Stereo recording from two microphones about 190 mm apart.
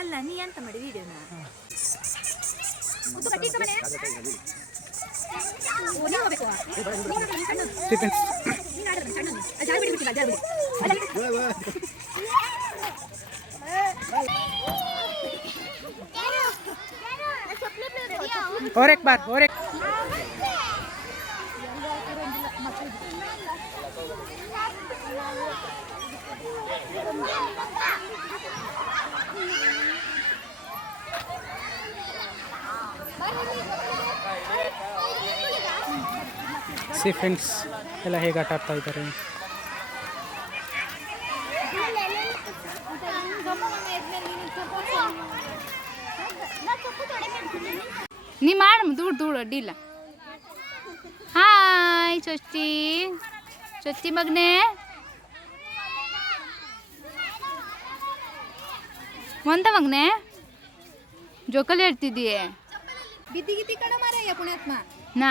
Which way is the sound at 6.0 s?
60° left (ahead or behind).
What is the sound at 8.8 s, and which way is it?
Speech, 60° left (ahead or behind).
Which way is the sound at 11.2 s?
40° left (ahead or behind).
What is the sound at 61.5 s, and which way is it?
Speech, centre (ahead or behind).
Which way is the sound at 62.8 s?
60° right (ahead or behind).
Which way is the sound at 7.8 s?
5° right (ahead or behind).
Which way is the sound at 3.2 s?
60° left (ahead or behind).